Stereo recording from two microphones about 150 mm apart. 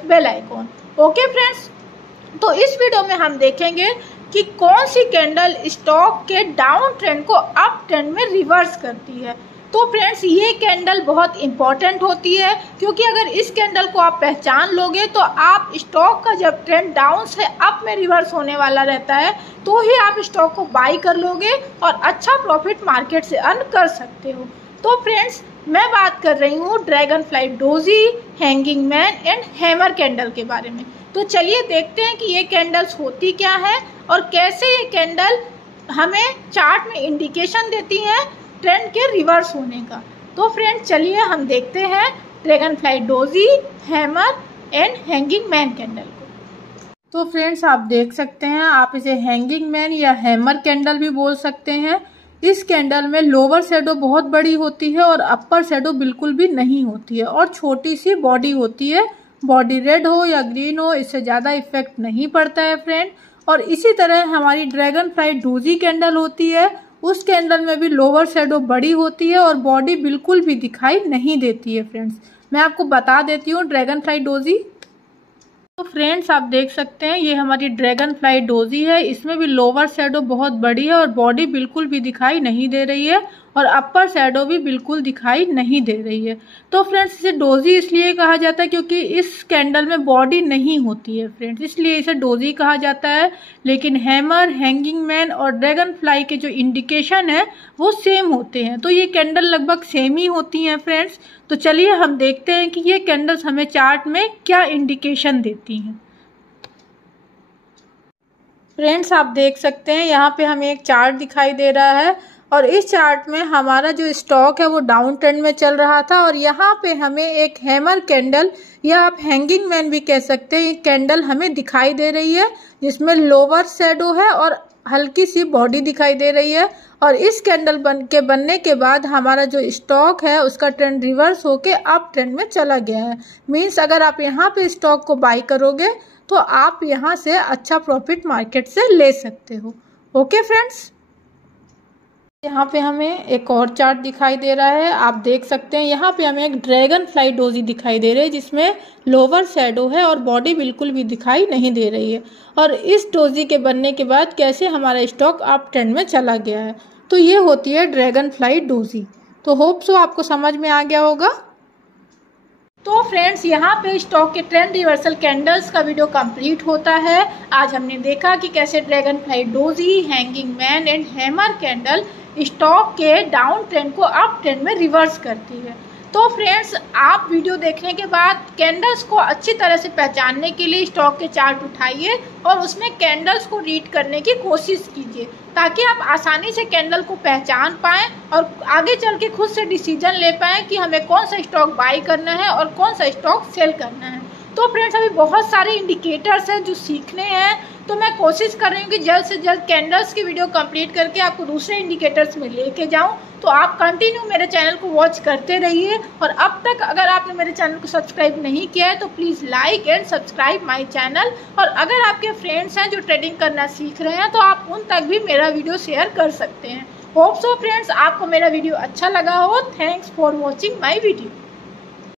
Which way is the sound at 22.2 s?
10° right (ahead or behind).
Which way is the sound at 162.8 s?
10° right (ahead or behind).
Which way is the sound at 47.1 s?
20° right (ahead or behind).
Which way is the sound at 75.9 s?
10° right (ahead or behind).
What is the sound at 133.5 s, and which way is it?
A woman's voice, 20° right (ahead or behind).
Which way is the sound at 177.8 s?
10° right (ahead or behind).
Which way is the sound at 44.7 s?
15° right (ahead or behind).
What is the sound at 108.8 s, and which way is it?
A woman's voice, 10° right (ahead or behind).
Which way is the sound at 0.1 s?
10° right (ahead or behind).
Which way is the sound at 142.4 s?
20° right (ahead or behind).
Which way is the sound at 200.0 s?
10° right (ahead or behind).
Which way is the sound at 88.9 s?
10° right (ahead or behind).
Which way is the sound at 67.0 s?
20° right (ahead or behind).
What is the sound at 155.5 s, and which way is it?
A woman's voice, 35° right (ahead or behind).